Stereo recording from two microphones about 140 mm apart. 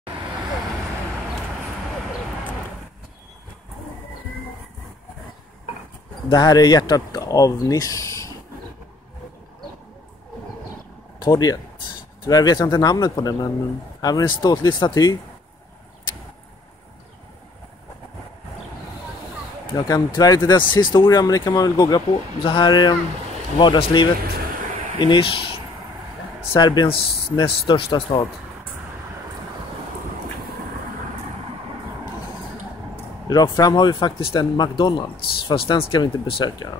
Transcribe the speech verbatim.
Det här är hjärtat av Nisch. Torget. Tyvärr vet jag inte namnet på det, men här var en ståtlig staty. Jag kan tyvärr inte dess historia, men det kan man väl googla på. Så här är vardagslivet i Nisch. Serbiens näst största stad. Rakt fram har vi faktiskt en McDonald's, fast den ska vi inte besöka.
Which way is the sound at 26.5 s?
30° left (ahead or behind).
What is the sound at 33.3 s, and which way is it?
Speech, 30° left (ahead or behind).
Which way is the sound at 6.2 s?
30° left (ahead or behind).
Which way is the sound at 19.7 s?
25° left (ahead or behind).